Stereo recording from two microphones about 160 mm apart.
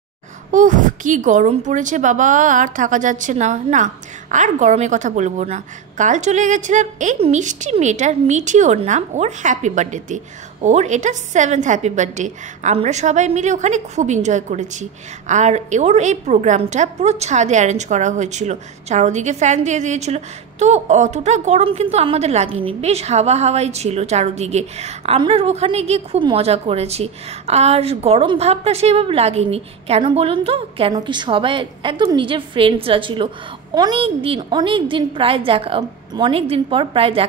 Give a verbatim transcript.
উফ কি গরম পড়েছে বাবা, আর থাকা যাচ্ছে না। না আর গরমের কথা বলবো না। কাল চলে গেছিলাম এই মিষ্টি মেয়েটার, মিঠি ওর নাম, ওর হ্যাপি বার্থডেতে। ওর এটা সেভেন্থ হ্যাপি বার্থডে। আমরা সবাই মিলে ওখানে খুব এনজয় করেছি। আর ওর এই প্রোগ্রামটা পুরো ছাদে অ্যারেঞ্জ করা হয়েছিল, চারোদিকে ফ্যান দিয়ে দিয়েছিল, তো অতটা গরম কিন্তু আমাদের লাগেনি, বেশ হাওয়া হাওয়াই ছিল চারোদিকে। আমরা ওখানে গিয়ে খুব মজা করেছি, আর গরম ভাবটা সেইভাবে লাগেনি। কেন বলুন তো, কেন কি সবাই একদম নিজের ফ্রেন্ডসরা ছিল, অনেক দিন অনেক দিন প্রায় দেখা অনেক দিন পর প্রায় দেখা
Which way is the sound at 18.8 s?
45° right (ahead or behind).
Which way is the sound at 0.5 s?
55° right (ahead or behind).